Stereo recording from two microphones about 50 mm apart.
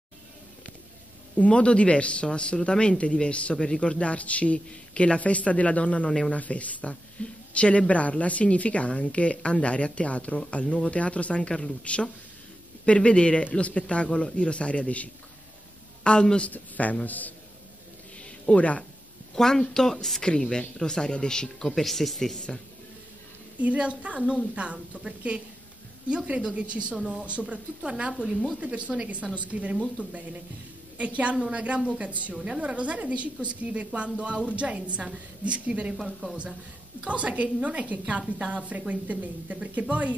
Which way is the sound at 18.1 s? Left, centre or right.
Left.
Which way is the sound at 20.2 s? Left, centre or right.
Centre.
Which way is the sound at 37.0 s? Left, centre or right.
Right.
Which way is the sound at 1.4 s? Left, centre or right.
Left.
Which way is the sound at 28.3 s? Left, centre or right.
Centre.